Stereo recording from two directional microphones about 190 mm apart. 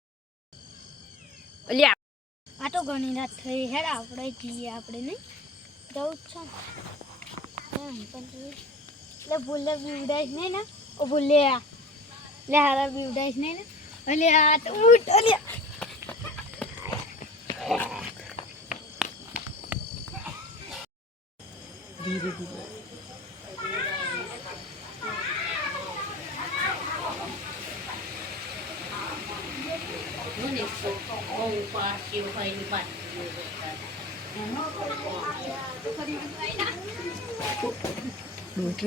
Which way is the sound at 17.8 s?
Centre (ahead or behind).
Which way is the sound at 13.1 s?
35° left (ahead or behind).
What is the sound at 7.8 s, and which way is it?
Speech, 5° right (ahead or behind).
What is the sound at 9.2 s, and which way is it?
Speech, 20° left (ahead or behind).